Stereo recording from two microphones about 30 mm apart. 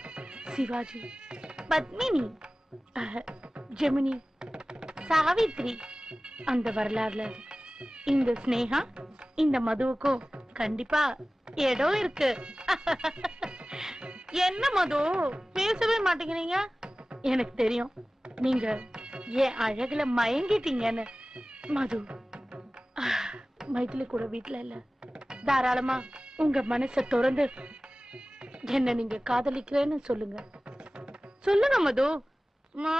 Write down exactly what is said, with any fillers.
శివాజీ, పద్మిని, ஜெமினி, சாவித்ரி, அந்த வரலாறுல இந்த ஸ்னேகா இந்த மதுவுக்கும் கண்டிப்பா இடம் இருக்கு. என்ன மது பேசவே மாட்டேங்கிறீங்க? எனக்கு தெரியும் நீங்க ஏன் அழகுல மயங்கிட்டீங்கன்னு. மது மைத்திலி கூட வீட்டுல இல்ல, தாராளமா உங்க மனசை திறந்து என்ன நீங்க காதலிக்கிறேன்னு சொல்லுங்க. சொல்லுங்க மது.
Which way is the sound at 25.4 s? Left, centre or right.
Centre.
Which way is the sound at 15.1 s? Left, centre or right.
Right.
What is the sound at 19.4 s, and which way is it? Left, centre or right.
Speech, centre.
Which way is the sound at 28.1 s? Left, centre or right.
Right.